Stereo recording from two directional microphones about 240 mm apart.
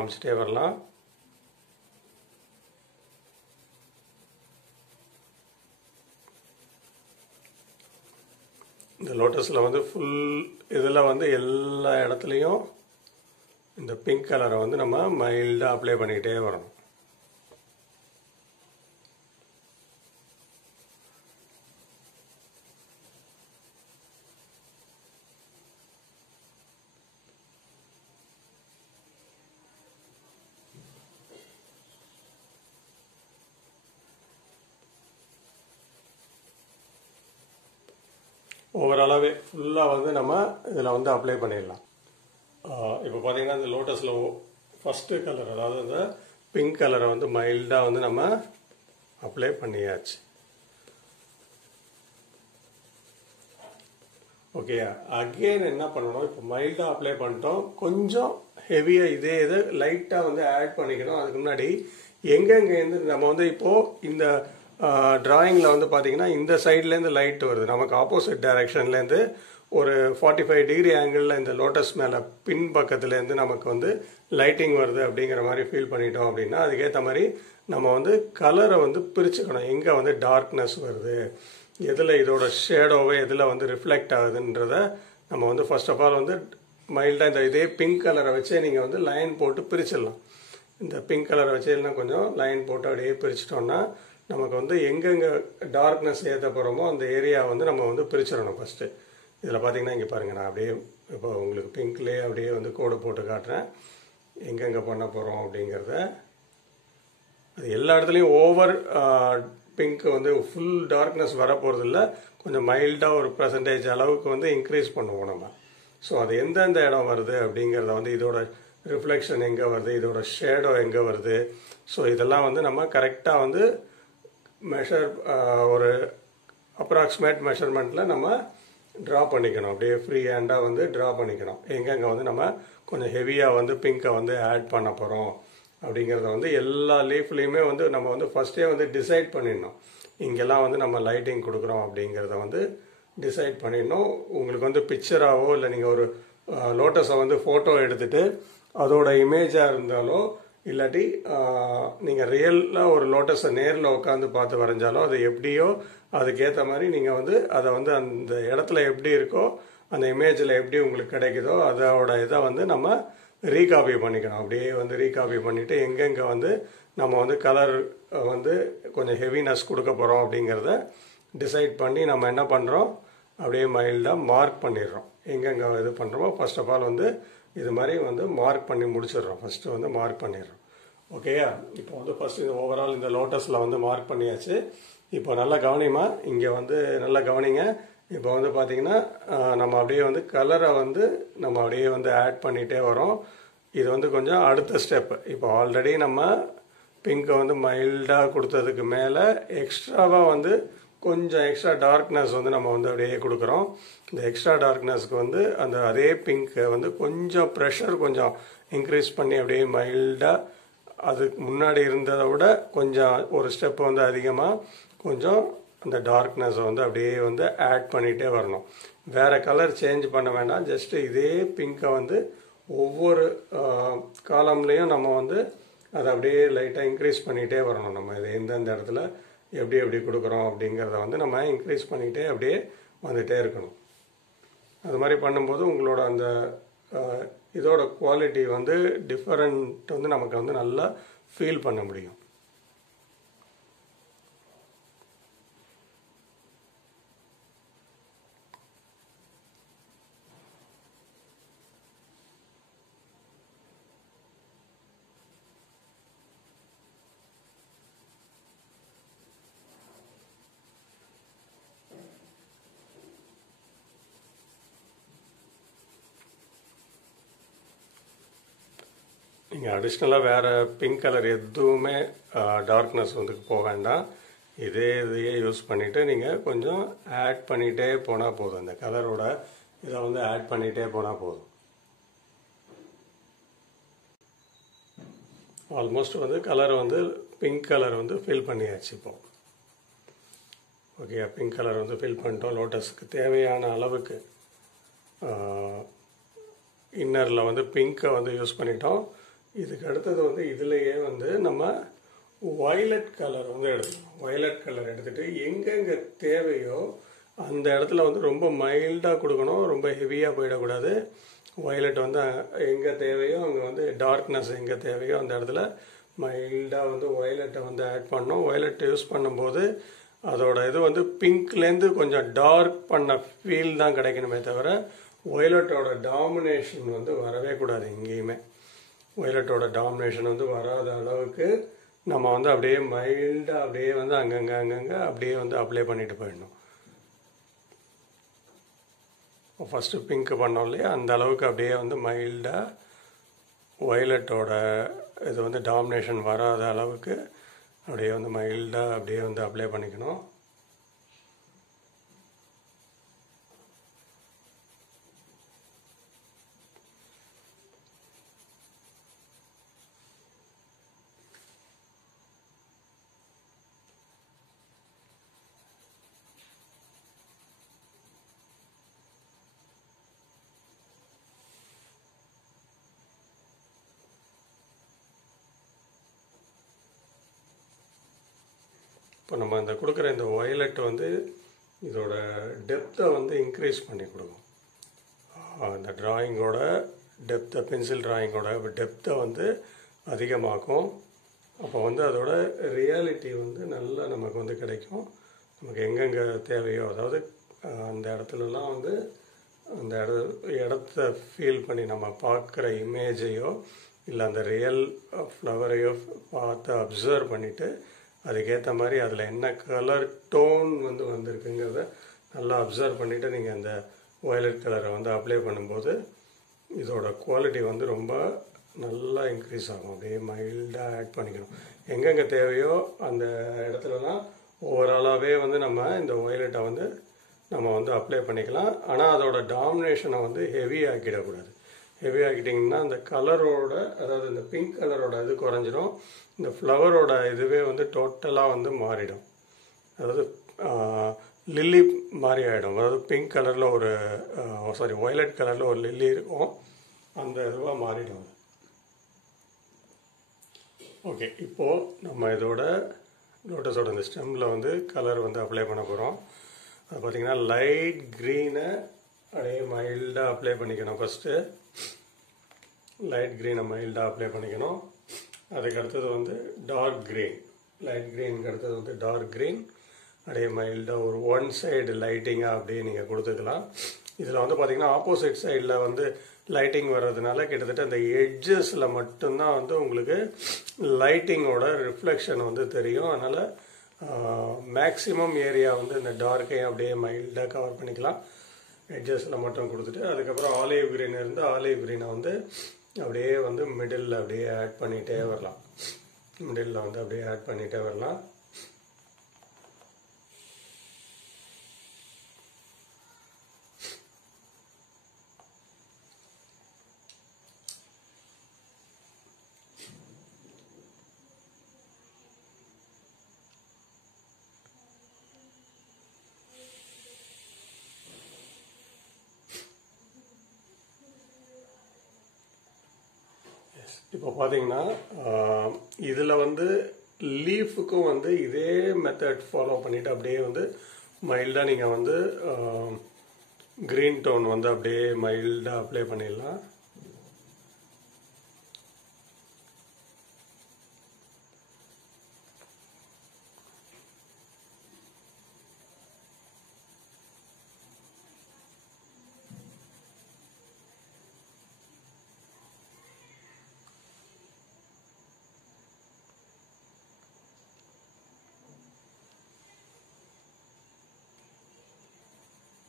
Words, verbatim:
காமிச்சிட்டே வரலாம். இந்த லோட்டஸில் வந்து ஃபுல் இதில் வந்து எல்லா இடத்துலையும் இந்த பிங்க் கலரை வந்து நம்ம மைல்டாக அப்ளை பண்ணிக்கிட்டே வரணும். ஓவராலாகவே ஃபுல்லாக வந்து நம்ம இதில் வந்து அப்ளை பண்ணிடலாம். இப்போ பார்த்தீங்கன்னா இந்த லோட்டஸில் ஃபஸ்ட்டு கலர், அதாவது இந்த பிங்க் கலரை வந்து மைல்டாக வந்து நம்ம அப்ளை பண்ணியாச்சு. ஓகே, அகெயின் என்ன பண்ணணும், இப்போ மைல்டாக அப்ளை பண்ணிட்டோம், கொஞ்சம் ஹெவியாக இதே இது லைட்டாக வந்து ஆட் பண்ணிக்கணும். அதுக்கு முன்னாடி எங்கெங்கேருந்து நம்ம வந்து இப்போது இந்த டிராயிங்கில் வந்து பார்த்தீங்கன்னா இந்த சைட்லேருந்து லைட் வருது, நமக்கு ஆப்போசிட் டைரக்ஷன்லேருந்து ஒரு ஃபார்ட்டி ஃபைவ் டிகிரி ஆங்கிளில் இந்த லோட்டஸ் மேலே பின் பக்கத்துலேருந்து நமக்கு வந்து லைட்டிங் வருது அப்படிங்கிற மாதிரி ஃபீல் பண்ணிட்டோம் அப்படின்னா அதுக்கேற்ற மாதிரி நம்ம வந்து கலரை வந்து பிரிச்சுக்கணும். எங்கே வந்து டார்க்னஸ் வருது, எதில் இதோட ஷேடோவை எதில் வந்து ரிஃப்ளெக்ட் ஆகுதுன்றத நம்ம வந்து ஃபர்ஸ்ட் ஆஃப் ஆல் வந்து மைல்டாக இந்த இதே பிங்க் கலரை வச்சே நீங்கள் வந்து லைன் போட்டு பிரிச்சிடலாம். இந்த பிங்க் கலரை வச்சே இல்லைனா கொஞ்சம் லைன் போட்டு அப்படியே பிரிச்சிட்டோம்னா நமக்கு வந்து எங்கெங்கே டார்க்னஸ் ஏற்ற போகிறோமோ அந்த ஏரியா வந்து நம்ம வந்து பிரிச்சிடணும் ஃபஸ்ட்டு. இதில் பார்த்தீங்கன்னா இங்கே பாருங்கள், நான் அப்படியே இப்போ உங்களுக்கு பிங்க்லேயே அப்படியே வந்து கோடு போட்டு காட்டுறேன் எங்கெங்கே பண்ண போகிறோம் அப்படிங்கிறத. அது எல்லா இடத்துலையும் ஓவர் பிங்க் வந்து ஃபுல் டார்க்னஸ் வர போகிறது இல்லை, கொஞ்சம் மைல்டாக ஒரு பர்சன்டேஜ் அளவுக்கு வந்து இன்க்ரீஸ் பண்ணுவோம் நம்ம. ஸோ அது எந்தெந்த இடம் வருது அப்படிங்கிறத வந்து இதோட ரிஃப்ளெக்ஷன் எங்கே வருது, இதோட ஷேடோ எங்கே வருது, ஸோ இதெல்லாம் வந்து நம்ம கரெக்டாக வந்து மெஷர் ஒரு அப்ராக்சிமேட் மெஷர்மெண்ட்டில் நம்ம ட்ரா பண்ணிக்கணும். அப்படியே ஃப்ரீ ஹேண்டாக வந்து ட்ரா பண்ணிக்கணும் எங்கெங்கே வந்து நம்ம கொஞ்சம் ஹெவியாக வந்து பிங்கை வந்து ஆட் பண்ண போகிறோம் அப்படிங்கிறத வந்து எல்லா லீஃப்லேயுமே வந்து நம்ம வந்து ஃபஸ்ட்டே வந்து டிசைட் பண்ணிடணும். இங்கெல்லாம் வந்து நம்ம லைட்டிங் கொடுக்குறோம் அப்படிங்கிறத வந்து டிசைட் பண்ணிடணும். உங்களுக்கு வந்து பிக்சராகவோ இல்லை நீங்கள் ஒரு லோட்டஸை வந்து ஃபோட்டோ எடுத்துகிட்டு அதோட இமேஜாக இருந்தாலோ இல்லாட்டி நீங்கள் ரியலாக ஒரு லோட்டஸை நேரில் உட்காந்து பார்த்து வரைஞ்சாலோ அது எப்படியோ அதுக்கேற்ற மாதிரி நீங்கள் வந்து அதை வந்து அந்த இடத்துல எப்படி இருக்கோ அந்த இமேஜில் எப்படி உங்களுக்கு கிடைக்குதோ அதோட இதை வந்து நம்ம ரீகாப்பி பண்ணிக்கணும். அப்படியே வந்து ரீகாப்பி பண்ணிவிட்டு எங்கெங்கே வந்து நம்ம வந்து கலர் வந்து கொஞ்சம் ஹெவினஸ் கொடுக்க போகிறோம் அப்படிங்கிறத டிசைட் பண்ணி நம்ம என்ன பண்ணுறோம், அப்படியே மைல்டாக மார்க் பண்ணிடுறோம். எங்கெங்கே இது பண்ணுறோமோ ஃபர்ஸ்ட் ஆஃப் ஆல் வந்து இது மாதிரி வந்து மார்க் பண்ணி முடிச்சிடுறோம். ஃபஸ்ட்டு வந்து மார்க் பண்ணிடுறோம். ஓகேயா, இப்போ வந்து ஃபஸ்ட்டு இது ஓவரால் இந்த லோட்டஸில் வந்து மார்க் பண்ணியாச்சு. இப்போ நல்லா கவனிமா, இங்கே வந்து நல்லா கவனிங்க. இப்போ வந்து பார்த்தீங்கன்னா நம்ம அப்படியே வந்து கலரை வந்து நம்ம அப்படியே வந்து ஆட் பண்ணிகிட்டே வரோம். இது வந்து கொஞ்சம் அடுத்த ஸ்டெப்பு. இப்போ ஆல்ரெடி நம்ம பிங்கை வந்து மைல்டாக கொடுத்ததுக்கு மேலே எக்ஸ்ட்ராவாக வந்து கொஞ்சம் எக்ஸ்ட்ரா டார்க்னஸ் வந்து நம்ம வந்து அப்படியே கொடுக்குறோம். இந்த எக்ஸ்ட்ரா டார்க்னஸ்க்கு வந்து அந்த அதே பிங்க்கை வந்து கொஞ்சம் ப்ரெஷர் கொஞ்சம் இன்க்ரீஸ் பண்ணி அப்படியே மைல்டாக அதுக்கு முன்னாடி இருந்ததை விட கொஞ்சம் ஒரு ஸ்டெப் வந்து அதிகமாக கொஞ்சம் அந்த டார்க்னஸை வந்து அப்படியே வந்து ஆட் பண்ணிகிட்டே வரணும். வேறு கலர் சேஞ்ச் பண்ண வேண்டாம், ஜஸ்ட்டு இதே பிங்கை வந்து ஒவ்வொரு காலம்லேயும் நம்ம வந்து அதை அப்படியே லைட்டாக இன்க்ரீஸ் பண்ணிகிட்டே வரணும். நம்ம இது எந்தெந்த இடத்துல எப்படி எப்படி கொடுக்குறோம் அப்படிங்கிறத வந்து நம்ம இன்க்ரீஸ் பண்ணிகிட்டே அப்படியே வந்துகிட்டே இருக்கணும். அது மாதிரி பண்ணும்போது உங்களோட அந்த இதோட குவாலிட்டி வந்து டிஃபரெண்ட் வந்து நமக்கு வந்து நல்லா ஃபீல் பண்ண முடியும். நீங்கள் அடிஷ்னலாக வேறு பிங்க் கலர் எதுவுமே டார்க்னஸ் வந்து போக வேண்டாம். இதே இதையே யூஸ் பண்ணிவிட்டு நீங்கள் கொஞ்சம் ஆட் பண்ணிகிட்டே போனால் போதும். அந்த கலரோட இதை வந்து ஆட் பண்ணிகிட்டே போனால் போதும். ஆல்மோஸ்ட் வந்து கலர் வந்து பிங்க் கலர் வந்து ஃபில் பண்ணியாச்சு. இப்போ ஓகே, பிங்க் கலர் வந்து ஃபில் பண்ணிட்டோம். லோட்டஸுக்கு தேவையான அளவுக்கு இன்னரில் வந்து பிங்க்கை வந்து யூஸ் பண்ணிட்டோம். இதுக்கு அடுத்தது வந்து இதுலேயே வந்து நம்ம வயலட் கலர் வந்து எடுத்துக்கணும். வயலட் கலர் எடுத்துகிட்டு எங்கெங்கே தேவையோ அந்த இடத்துல வந்து ரொம்ப மைல்டாக கொடுக்கணும், ரொம்ப ஹெவியாக போயிடக்கூடாது. வயலட் வந்து எங்கே தேவையோ அங்கே வந்து டார்க்னஸ் எங்கே தேவையோ அந்த இடத்துல மைல்டாக வந்து வயலட்டை வந்து ஆட் பண்ணோம். வயலட்டை யூஸ் பண்ணும்போது அதோட இது வந்து பிங்க்லேருந்து கொஞ்சம் டார்க் பண்ண ஃபீல் தான் கிடைக்கணுமே தவிர வயலட்டோட டாமினேஷன் வந்து வரவே கூடாது. எங்கேயுமே வயலட்டோட டாமினேஷன் வந்து வராத அளவுக்கு நம்ம வந்து அப்படியே மைல்டாக அப்படியே வந்து அங்கங்கே அங்கங்கே அப்படியே வந்து அப்ளை பண்ணிட்டு போயிடணும். ஃபஸ்ட்டு பிங்க் பண்ணோம் இல்லையா, அந்த அளவுக்கு அப்படியே வந்து மைல்டாக வயலட்டோட இது வந்து டாமினேஷன் வராத அளவுக்கு அப்படியே வந்து மைல்டாக அப்படியே வந்து அப்ளை பண்ணிக்கணும். இப்போ நம்ம இந்த கொடுக்குற இந்த வயலட் வந்து இதோட டெப்த்தை வந்து இன்க்ரீஸ் பண்ணி கொடுக்கும். இந்த ட்ராயிங்கோட டெப்த்தை, பென்சில் ட்ராயிங்கோட டெப்த்தை வந்து அதிகமாக்கும். அப்போ வந்து அதோட ரியாலிட்டி வந்து நல்லா நமக்கு வந்து கிடைக்கும். நமக்கு எங்கெங்கே தேவையோ, அதாவது அந்த இடத்துலலாம் வந்து அந்த இட இடத்த ஃபீல் பண்ணி நம்ம பார்க்குற இமேஜையோ இல்லை அந்த ரியல் ஃப்ளவரையோ பார்த்து அப்சர்வ் பண்ணிவிட்டு அதுக்கேற்ற மாதிரி அதில் என்ன கலர் டோன் வந்து வந்திருக்குங்கிறத நல்லா அப்சர்வ் பண்ணிவிட்டு நீங்கள் அந்த வயலட் கலரை வந்து அப்ளை பண்ணும்போது இதோட குவாலிட்டி வந்து ரொம்ப நல்லா இன்க்ரீஸ் ஆகும். அப்படியே மைல்டாக ஆட் பண்ணிக்கணும். எங்கெங்கே தேவையோ அந்த இடத்துலலாம் ஓவராலாகவே வந்து நம்ம இந்த வயலட்டை வந்து நம்ம வந்து அப்ளை பண்ணிக்கலாம். ஆனால் அதோட டாமினேஷனை வந்து ஹெவி ஆக்கிடக்கூடாது. ஹெவி ஆக்கிட்டிங்கன்னா அந்த கலரோட, அதாவது இந்த பிங்க் கலரோட இது குறைஞ்சிடும். இந்த ஃப்ளவரோட இதுவே வந்து டோட்டலாக வந்து மாறிடும். அதாவது லில்லி மாதிரி ஆகிடும். அதாவது பிங்க் கலரில் ஒரு சாரி வயலட் கலரில் ஒரு லில்லி இருக்கும், அந்த இதுவாக மாறிடும். ஓகே, இப்போது நம்ம இதோட லோட்டஸோட இந்த ஸ்டெம்மில் வந்து கலர் வந்து அப்ளை பண்ண போகிறோம். அது பார்த்திங்கன்னா லைட் க்ரீனை அப்படியே மைல்டாக அப்ளை பண்ணிக்கணும். ஃபஸ்ட்டு லைட் க்ரீனை மைல்டாக அப்ளை பண்ணிக்கணும். அதுக்கு அடுத்தது வந்து டார்க் க்ரீன், லைட் க்ரீனுக்கு அடுத்தது வந்து டார்க் க்ரீன் அப்படியே மைல்டாக ஒரு ஒன் சைடு லைட்டிங்காக அப்படியே நீங்கள் கொடுத்துக்கலாம். இதில் வந்து பார்த்திங்கன்னா ஆப்போசிட் சைடில் வந்து லைட்டிங் வர்றதுனால கிட்டத்தட்ட அந்த எட்ஜஸில் மட்டும்தான் வந்து உங்களுக்கு லைட்டிங்கோட ரிஃப்ளெக்ஷன் வந்து தெரியும். அதனால் மேக்ஸிமம் ஏரியா வந்து இந்த டார்க்கையும் அப்படியே மைல்டாக கவர் பண்ணிக்கலாம். எட்ஜஸில் மட்டும் கொடுத்துட்டு அதுக்கப்புறம் ஆலிவ் க்ரீன் இருந்து ஆலிவ் க்ரீனை வந்து அப்படியே வந்து மிடில் அப்படியே ஆட் பண்ணிகிட்டே வரலாம். மிடில் வந்து அப்படியே ஆட் பண்ணிகிட்டே வரலாம். இப்போ பார்த்தீங்கன்னா இதில் வந்து லீஃபுக்கும் வந்து இதே மெத்தட் ஃபாலோ பண்ணிவிட்டு அப்படியே வந்து மைல்டாக நீங்கள் வந்து க்ரீன் டோன் வந்து அப்படியே மைல்டாக அப்ளை பண்ணிடலாம்.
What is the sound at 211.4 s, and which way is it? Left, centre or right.
Speech, right.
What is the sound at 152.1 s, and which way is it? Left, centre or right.
A man's voice, right.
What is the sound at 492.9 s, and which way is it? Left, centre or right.
Speech, right.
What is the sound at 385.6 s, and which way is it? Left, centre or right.
Speech, right.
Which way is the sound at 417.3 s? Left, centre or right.
Right.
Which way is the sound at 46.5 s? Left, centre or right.
Right.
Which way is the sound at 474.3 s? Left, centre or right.
Right.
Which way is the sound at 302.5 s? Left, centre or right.
Right.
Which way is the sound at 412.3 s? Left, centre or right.
Right.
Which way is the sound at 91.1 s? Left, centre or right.
Right.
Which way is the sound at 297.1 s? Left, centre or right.
Right.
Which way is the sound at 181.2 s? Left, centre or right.
Right.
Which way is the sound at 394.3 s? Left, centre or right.
Right.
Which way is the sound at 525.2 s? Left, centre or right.
Right.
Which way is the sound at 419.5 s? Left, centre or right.
Right.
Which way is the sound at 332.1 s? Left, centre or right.
Right.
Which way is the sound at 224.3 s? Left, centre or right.
Right.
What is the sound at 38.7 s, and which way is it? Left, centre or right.
Speech, right.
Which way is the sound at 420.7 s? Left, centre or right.
Right.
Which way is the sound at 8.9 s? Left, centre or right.
Right.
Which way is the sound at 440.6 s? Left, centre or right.
Right.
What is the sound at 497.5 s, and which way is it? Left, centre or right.
Speech, right.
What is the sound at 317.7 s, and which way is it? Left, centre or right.
Speech, right.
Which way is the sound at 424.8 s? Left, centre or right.
Right.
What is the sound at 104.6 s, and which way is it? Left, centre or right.
Speech, right.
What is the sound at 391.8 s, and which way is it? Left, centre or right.
Speech, right.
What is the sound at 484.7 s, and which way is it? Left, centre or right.
A man's voice, right.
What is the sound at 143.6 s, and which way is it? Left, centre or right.
A man's voice, right.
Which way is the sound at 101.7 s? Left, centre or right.
Right.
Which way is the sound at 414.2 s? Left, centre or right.
Right.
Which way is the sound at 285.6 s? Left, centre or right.
Right.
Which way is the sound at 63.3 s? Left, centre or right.
Right.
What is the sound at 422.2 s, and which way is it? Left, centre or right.
Speech, right.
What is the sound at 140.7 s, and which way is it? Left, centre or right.
A man's voice, right.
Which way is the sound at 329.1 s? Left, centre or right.
Right.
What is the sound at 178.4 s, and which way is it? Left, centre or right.
A man's voice, right.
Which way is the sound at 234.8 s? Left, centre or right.
Right.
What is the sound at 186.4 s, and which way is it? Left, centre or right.
A man's voice, right.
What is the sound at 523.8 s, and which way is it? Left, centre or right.
Speech, right.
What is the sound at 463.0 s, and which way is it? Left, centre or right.
Speech, right.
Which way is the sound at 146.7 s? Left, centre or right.
Right.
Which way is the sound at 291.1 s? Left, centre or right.
Right.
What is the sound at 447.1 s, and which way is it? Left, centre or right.
Speech, right.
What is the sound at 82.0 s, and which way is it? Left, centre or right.
A man's voice, right.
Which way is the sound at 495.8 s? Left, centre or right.
Right.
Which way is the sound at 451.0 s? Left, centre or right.
Right.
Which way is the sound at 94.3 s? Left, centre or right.
Right.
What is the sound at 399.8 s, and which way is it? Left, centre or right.
Speech, right.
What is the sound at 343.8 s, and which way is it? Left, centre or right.
Speech, right.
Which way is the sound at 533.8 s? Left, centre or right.
Right.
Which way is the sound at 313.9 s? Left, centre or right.
Right.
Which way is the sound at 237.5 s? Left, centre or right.
Right.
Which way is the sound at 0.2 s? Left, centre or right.
Right.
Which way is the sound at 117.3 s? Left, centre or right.
Right.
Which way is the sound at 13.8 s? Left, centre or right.
Right.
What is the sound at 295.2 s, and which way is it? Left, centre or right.
Speech, right.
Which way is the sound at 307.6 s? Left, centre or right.
Right.